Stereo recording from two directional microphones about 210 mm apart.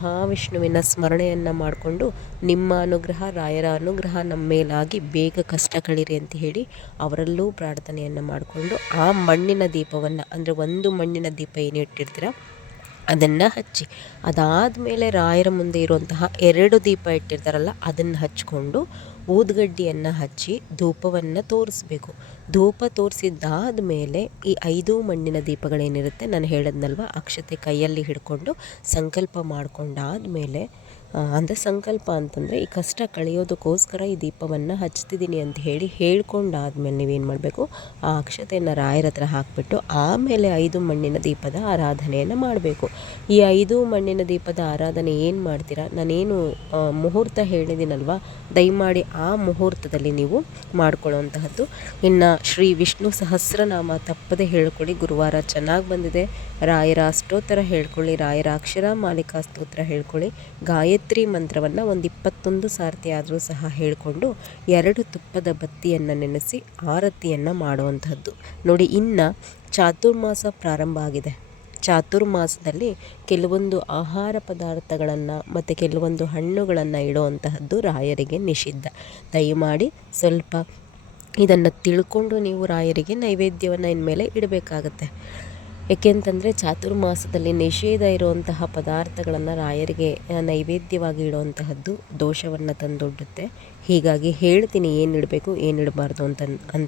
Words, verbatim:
ಮಹಾವಿಷ್ಣುವಿನ ಸ್ಮರಣೆಯನ್ನು ಮಾಡಿಕೊಂಡು ನಿಮ್ಮ ಅನುಗ್ರಹ ರಾಯರ ಅನುಗ್ರಹ ನಮ್ಮ ಮೇಲಾಗಿ ಬೇಗ ಕಷ್ಟ ಕಳೀರಿ ಅಂತ ಹೇಳಿ ಅವರಲ್ಲೂ ಪ್ರಾರ್ಥನೆಯನ್ನು ಮಾಡಿಕೊಂಡು ಆ ಮಣ್ಣಿನ ದೀಪವನ್ನು ಅಂದರೆ ಒಂದು ಮಣ್ಣಿನ ದೀಪ ಏನು ಇಟ್ಟಿರ್ತೀರ ಅದನ್ನು ಹಚ್ಚಿ, ಅದಾದಮೇಲೆ ರಾಯರ ಮುಂದೆ ಇರುವಂತಹ ಎರಡು ದೀಪ ಇಟ್ಟಿರ್ತಾರಲ್ಲ ಅದನ್ನು ಹಚ್ಕೊಂಡು ಊದುಗಡ್ಡಿಯನ್ನು ಹಚ್ಚಿ ಧೂಪವನ್ನು ತೋರಿಸ್ಬೇಕು. ಧೂಪ ತೋರಿಸಿದ್ದಾದ ಮೇಲೆ ಈ ಐದು ಮಣ್ಣಿನ ದೀಪಗಳೇನಿರುತ್ತೆ ನಾನು ಹೇಳಿದ್ನಲ್ವ, ಅಕ್ಷತೆ ಕೈಯಲ್ಲಿ ಹಿಡ್ಕೊಂಡು ಸಂಕಲ್ಪ ಮಾಡ್ಕೊಂಡಾದಮೇಲೆ, ಅಂದರೆ ಸಂಕಲ್ಪ ಅಂತಂದರೆ ಈ ಕಷ್ಟ ಕಳೆಯೋದಕ್ಕೋಸ್ಕರ ಈ ದೀಪವನ್ನು ಹಚ್ತಿದ್ದೀನಿ ಅಂತ ಹೇಳಿ ಹೇಳ್ಕೊಂಡಾದ್ಮೇಲೆ ನೀವೇನು ಮಾಡಬೇಕು, ಆ ಅಕ್ಷತೆಯನ್ನು ರಾಯರ ಹತ್ರ ಹಾಕಿಬಿಟ್ಟು ಆಮೇಲೆ ಐದು ಮಣ್ಣಿನ ದೀಪದ ಆರಾಧನೆಯನ್ನು ಮಾಡಬೇಕು. ಈ ಐದು ಮಣ್ಣಿನ ದೀಪದ ಆರಾಧನೆ ಏನು ಮಾಡ್ತೀರಾ, ನಾನೇನು ಮುಹೂರ್ತ ಹೇಳಿದ್ದೀನಲ್ವ, ದಯಮಾಡಿ ಆ ಮುಹೂರ್ತದಲ್ಲಿ ನೀವು ಮಾಡ್ಕೊಳ್ಳೋವಂತಹದ್ದು. ಇನ್ನು ಶ್ರೀ ವಿಷ್ಣು ಸಹಸ್ರನಾಮ ತಪ್ಪದೆ ಹೇಳ್ಕೊಳ್ಳಿ. ಗುರುವಾರ ಚೆನ್ನಾಗಿ ಬಂದಿದೆ. ರಾಯರ ಅಷ್ಟೋತ್ತರ ಹೇಳ್ಕೊಳ್ಳಿ, ರಾಯರ ಅಕ್ಷರ ಮಾಲಿಕಾ ಸ್ತೋತ್ರ ಹೇಳ್ಕೊಳ್ಳಿ. ಗಾಯತ್ರಿ ಮಂತ್ರವನ್ನು ಒಂದು ಇಪ್ಪತ್ತೊಂದು ಸಾರ್ತಿ ಆದರೂ ಸಹ ಹೇಳಿಕೊಂಡು ಎರಡು ತುಪ್ಪದ ಬತ್ತಿಯನ್ನು ನೆನೆಸಿ ಆರತಿಯನ್ನು ಮಾಡುವಂಥದ್ದು. ನೋಡಿ, ಇನ್ನು ಚಾತುರ್ಮಾಸ ಪ್ರಾರಂಭ ಆಗಿದೆ. ಚಾತುರ್ಮಾಸದಲ್ಲಿ ಕೆಲವೊಂದು ಆಹಾರ ಪದಾರ್ಥಗಳನ್ನು ಮತ್ತು ಕೆಲವೊಂದು ಹಣ್ಣುಗಳನ್ನು ಇಡುವಂತಹದ್ದು ರಾಯರಿಗೆ ನಿಷಿದ್ಧ. ದಯಮಾಡಿ ಸ್ವಲ್ಪ ಇದನ್ನು ತಿಳ್ಕೊಂಡು ನೀವು ರಾಯರಿಗೆ ನೈವೇದ್ಯವನ್ನು ಇನ್ಮೇಲೆ ಇಡಬೇಕಾಗತ್ತೆ. ಏಕೆಂತಂದರೆ ಚಾತುರ್ಮಾಸದಲ್ಲಿ ನಿಷೇಧ ಇರುವಂತಹ ಪದಾರ್ಥಗಳನ್ನು ರಾಯರಿಗೆ ನೈವೇದ್ಯವಾಗಿ ಇಡುವಂತಹದ್ದು ದೋಷವನ್ನು ತಂದೊಡ್ಡುತ್ತೆ. ಹೀಗಾಗಿ ಹೇಳ್ತೀನಿ ಏನು ಇಡಬೇಕು ಏನು ಇಡಬಾರ್ದು ಅಂತ ಅಂತ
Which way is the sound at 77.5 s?
35° left (ahead or behind).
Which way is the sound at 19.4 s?
35° left (ahead or behind).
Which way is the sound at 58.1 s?
40° left (ahead or behind).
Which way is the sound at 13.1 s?
55° left (ahead or behind).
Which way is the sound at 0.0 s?
40° left (ahead or behind).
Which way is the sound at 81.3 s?
45° left (ahead or behind).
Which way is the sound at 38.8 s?
35° left (ahead or behind).